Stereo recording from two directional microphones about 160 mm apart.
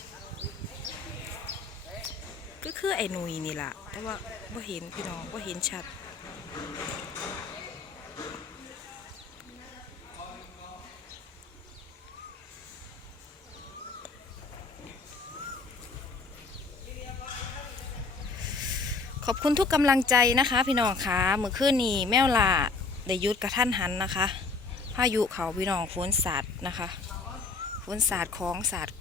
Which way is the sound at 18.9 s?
25° right (ahead or behind).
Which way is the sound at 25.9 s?
35° right (ahead or behind).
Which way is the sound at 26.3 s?
25° right (ahead or behind).